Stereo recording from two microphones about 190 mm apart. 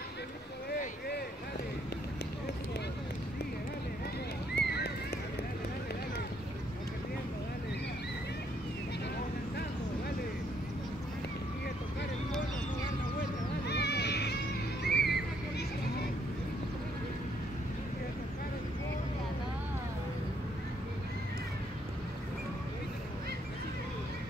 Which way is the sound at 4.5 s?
60° left (ahead or behind).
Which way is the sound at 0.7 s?
60° left (ahead or behind).